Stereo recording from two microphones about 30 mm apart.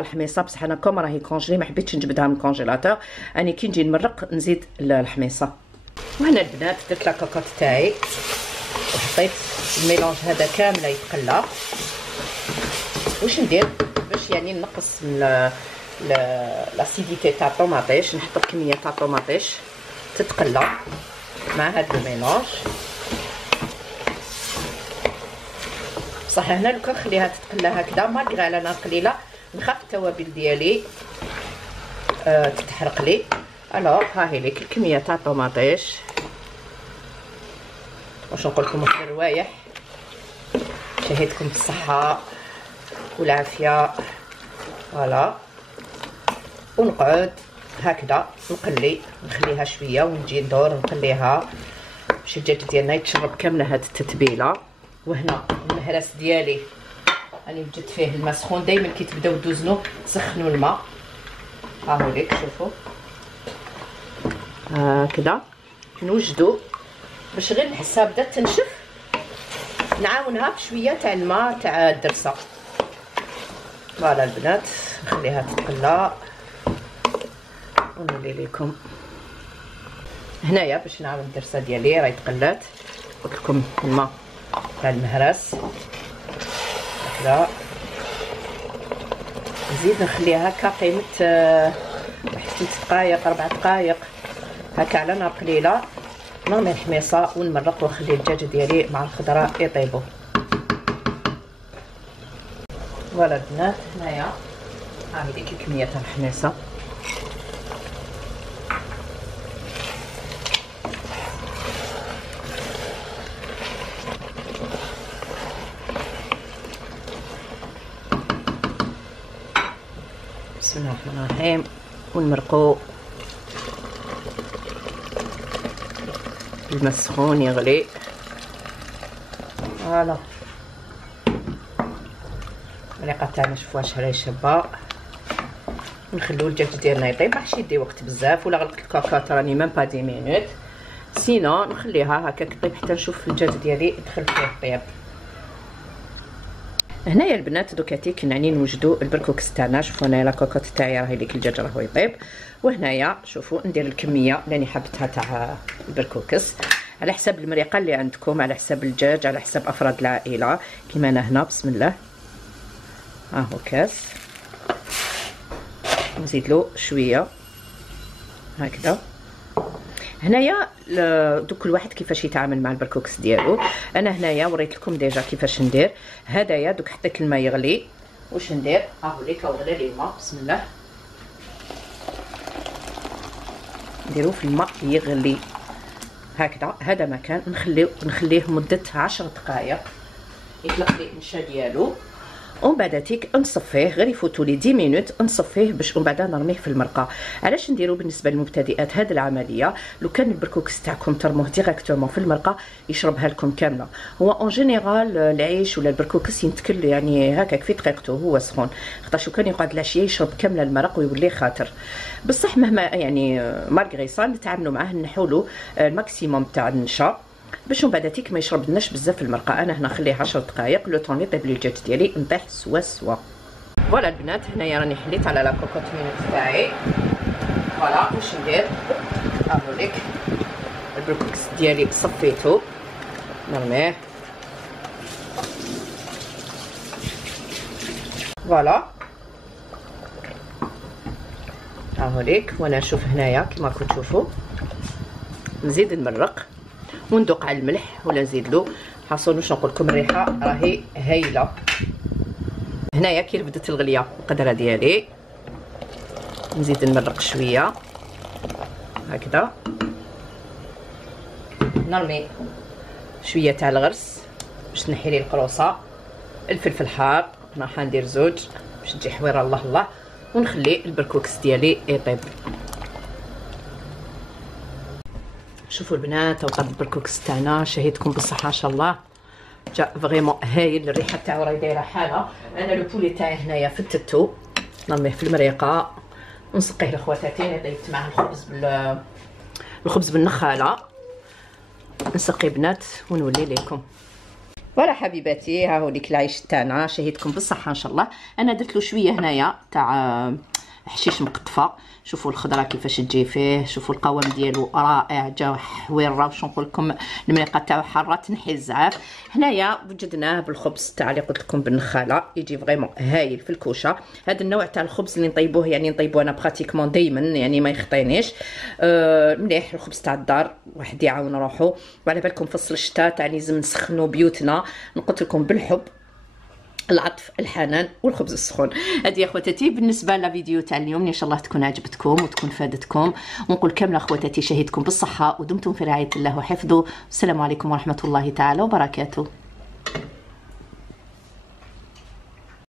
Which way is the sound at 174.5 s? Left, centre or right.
Left.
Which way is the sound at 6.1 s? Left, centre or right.
Centre.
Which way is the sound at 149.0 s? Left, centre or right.
Left.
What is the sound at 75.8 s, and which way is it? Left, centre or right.
A woman's voice, centre.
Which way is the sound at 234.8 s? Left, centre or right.
Centre.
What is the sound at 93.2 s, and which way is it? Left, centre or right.
Speech, centre.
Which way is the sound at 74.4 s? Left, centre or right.
Right.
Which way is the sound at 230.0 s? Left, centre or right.
Centre.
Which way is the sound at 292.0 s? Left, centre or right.
Centre.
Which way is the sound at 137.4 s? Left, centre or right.
Right.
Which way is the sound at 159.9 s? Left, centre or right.
Left.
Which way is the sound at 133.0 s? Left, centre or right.
Right.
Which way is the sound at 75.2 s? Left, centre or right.
Right.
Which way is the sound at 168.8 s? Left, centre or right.
Centre.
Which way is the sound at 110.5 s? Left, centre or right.
Centre.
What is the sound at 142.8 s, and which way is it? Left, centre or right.
Speech, right.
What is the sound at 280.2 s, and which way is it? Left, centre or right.
Speech, centre.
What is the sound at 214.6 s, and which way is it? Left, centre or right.
Speech, centre.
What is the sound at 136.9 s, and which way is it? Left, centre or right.
Speech, right.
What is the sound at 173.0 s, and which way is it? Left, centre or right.
Speech, left.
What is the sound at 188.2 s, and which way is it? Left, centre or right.
Speech, centre.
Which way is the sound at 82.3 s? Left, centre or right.
Right.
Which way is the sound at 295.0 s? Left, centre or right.
Centre.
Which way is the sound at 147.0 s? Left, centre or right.
Left.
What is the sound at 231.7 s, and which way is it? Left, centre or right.
Speech, right.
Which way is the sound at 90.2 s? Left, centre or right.
Centre.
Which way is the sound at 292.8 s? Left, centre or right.
Left.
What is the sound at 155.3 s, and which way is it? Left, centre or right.
Speech, centre.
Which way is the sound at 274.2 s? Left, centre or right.
Centre.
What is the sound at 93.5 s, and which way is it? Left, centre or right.
Speech, centre.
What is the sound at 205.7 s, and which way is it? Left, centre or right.
Speech, centre.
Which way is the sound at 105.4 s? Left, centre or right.
Centre.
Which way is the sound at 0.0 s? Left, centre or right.
Left.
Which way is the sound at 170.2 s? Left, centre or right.
Left.